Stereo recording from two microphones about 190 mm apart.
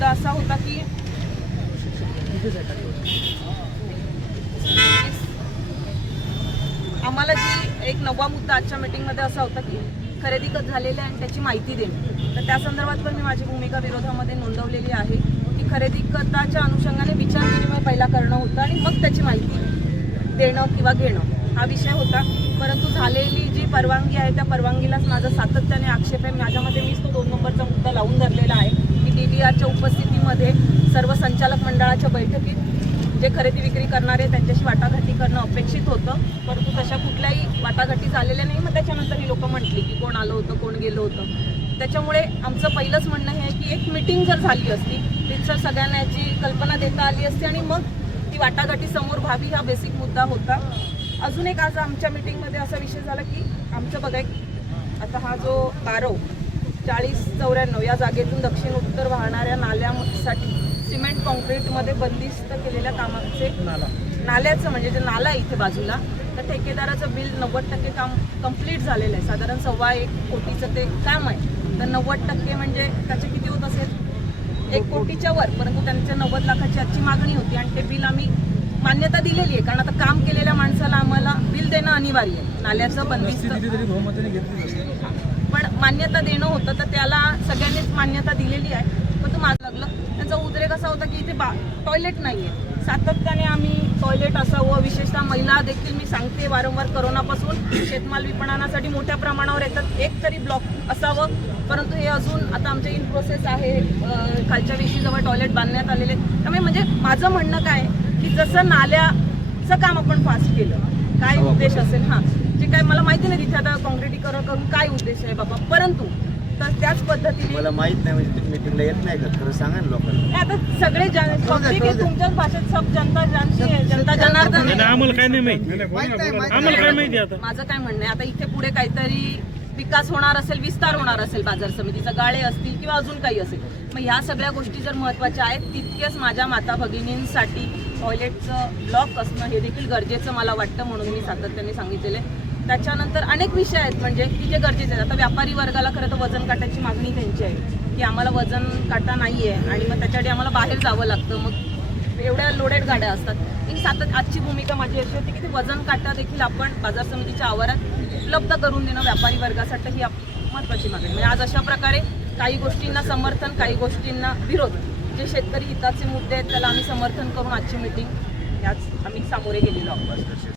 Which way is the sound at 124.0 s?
5° left (ahead or behind).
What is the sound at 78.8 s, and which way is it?
Speech, 10° left (ahead or behind).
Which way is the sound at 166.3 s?
5° left (ahead or behind).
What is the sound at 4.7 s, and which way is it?
Vehicle, 25° left (ahead or behind).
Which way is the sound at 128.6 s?
5° left (ahead or behind).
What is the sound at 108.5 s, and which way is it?
Speech, 5° left (ahead or behind).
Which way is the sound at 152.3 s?
10° left (ahead or behind).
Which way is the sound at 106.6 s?
5° left (ahead or behind).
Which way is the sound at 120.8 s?
5° left (ahead or behind).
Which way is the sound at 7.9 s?
5° left (ahead or behind).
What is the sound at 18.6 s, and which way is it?
Speech, 10° left (ahead or behind).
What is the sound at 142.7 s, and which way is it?
Speech, 5° left (ahead or behind).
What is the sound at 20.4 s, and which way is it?
Speech, 10° left (ahead or behind).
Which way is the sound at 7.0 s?
5° left (ahead or behind).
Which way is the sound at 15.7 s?
10° left (ahead or behind).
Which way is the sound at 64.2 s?
10° left (ahead or behind).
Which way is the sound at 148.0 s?
5° left (ahead or behind).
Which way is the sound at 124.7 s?
45° right (ahead or behind).